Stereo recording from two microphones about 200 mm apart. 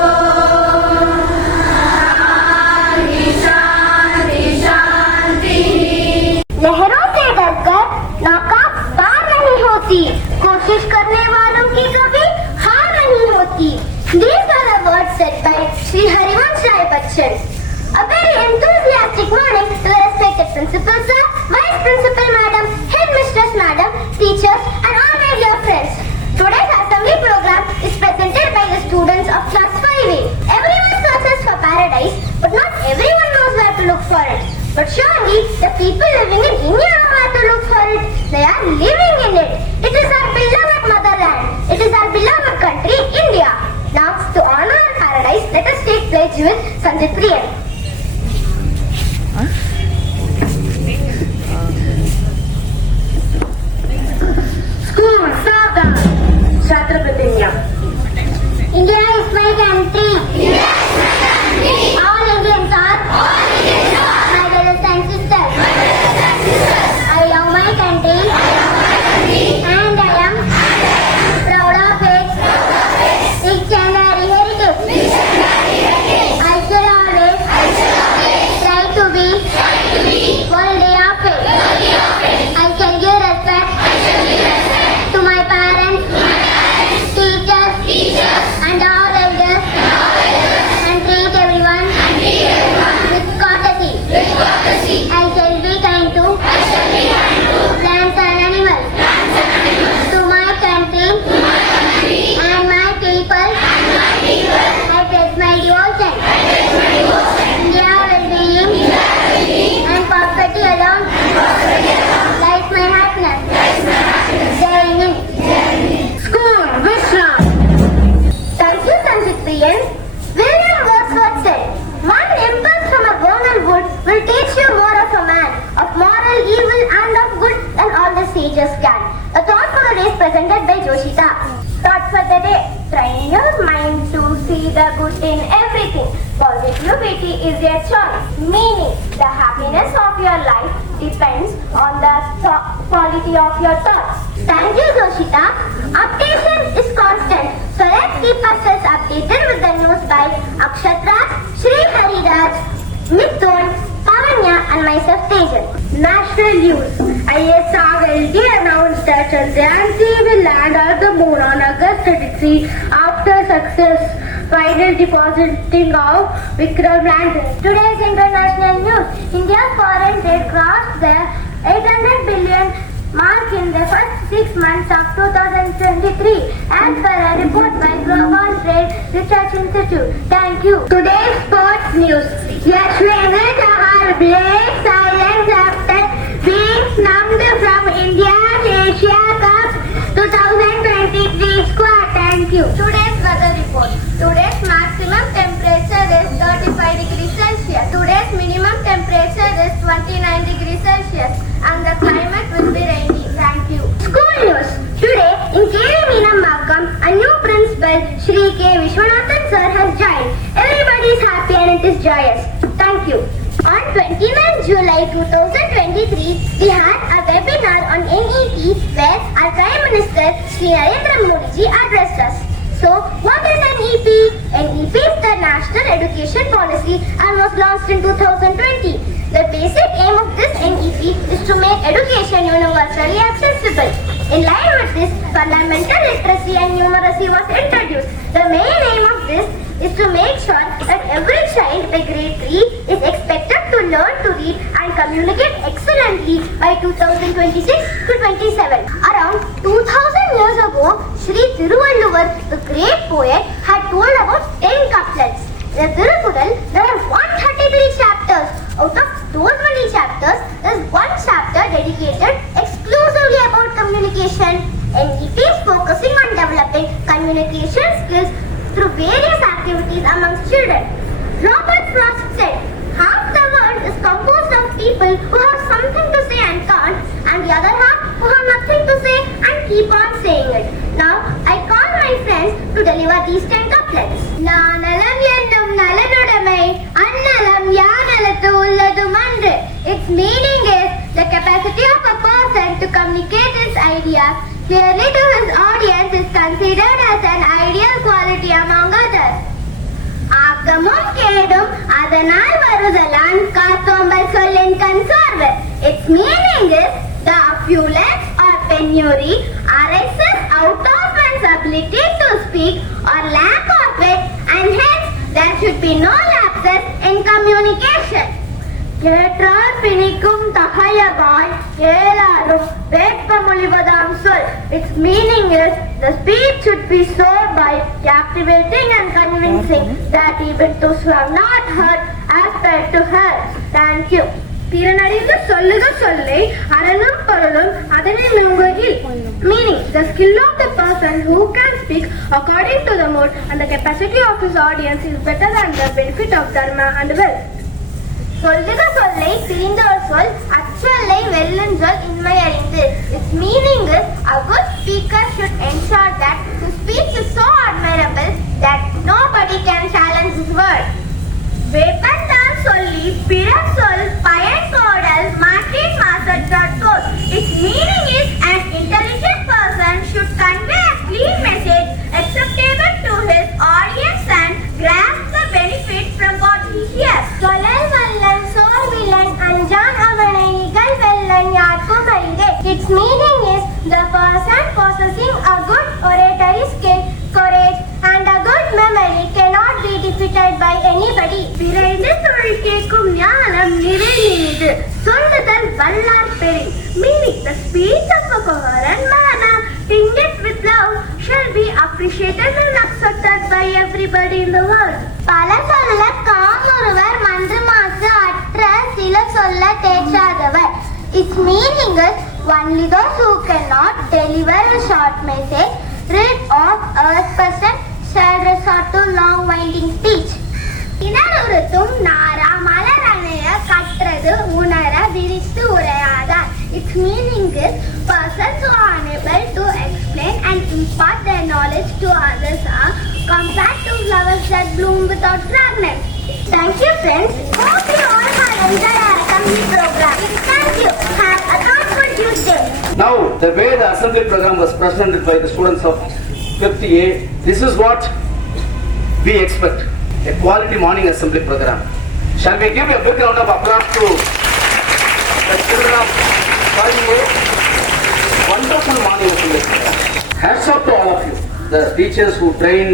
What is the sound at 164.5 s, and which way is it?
A woman's voice, 55° left (ahead or behind).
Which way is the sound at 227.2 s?
50° left (ahead or behind).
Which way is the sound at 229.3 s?
55° left (ahead or behind).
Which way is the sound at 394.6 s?
60° left (ahead or behind).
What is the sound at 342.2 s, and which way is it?
A woman's voice, 55° left (ahead or behind).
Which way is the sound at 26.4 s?
50° left (ahead or behind).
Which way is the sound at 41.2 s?
45° left (ahead or behind).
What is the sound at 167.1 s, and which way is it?
A woman's voice, 55° left (ahead or behind).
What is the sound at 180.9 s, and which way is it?
A woman's voice, 50° left (ahead or behind).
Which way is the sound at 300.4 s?
55° left (ahead or behind).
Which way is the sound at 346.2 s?
55° left (ahead or behind).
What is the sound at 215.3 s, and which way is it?
A woman's voice, 55° left (ahead or behind).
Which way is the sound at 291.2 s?
55° left (ahead or behind).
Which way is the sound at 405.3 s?
60° left (ahead or behind).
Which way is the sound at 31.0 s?
50° left (ahead or behind).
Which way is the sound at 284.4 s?
60° left (ahead or behind).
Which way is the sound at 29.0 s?
45° left (ahead or behind).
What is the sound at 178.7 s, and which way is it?
A woman's voice, 50° left (ahead or behind).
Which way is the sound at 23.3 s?
45° left (ahead or behind).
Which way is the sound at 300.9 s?
55° left (ahead or behind).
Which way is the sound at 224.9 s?
55° left (ahead or behind).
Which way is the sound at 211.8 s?
55° left (ahead or behind).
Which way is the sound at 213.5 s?
55° left (ahead or behind).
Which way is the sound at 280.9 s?
55° left (ahead or behind).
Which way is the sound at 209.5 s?
50° left (ahead or behind).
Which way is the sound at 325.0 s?
55° left (ahead or behind).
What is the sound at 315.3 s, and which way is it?
A woman's voice, 55° left (ahead or behind).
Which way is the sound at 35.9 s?
50° left (ahead or behind).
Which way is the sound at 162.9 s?
55° left (ahead or behind).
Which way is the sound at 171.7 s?
55° left (ahead or behind).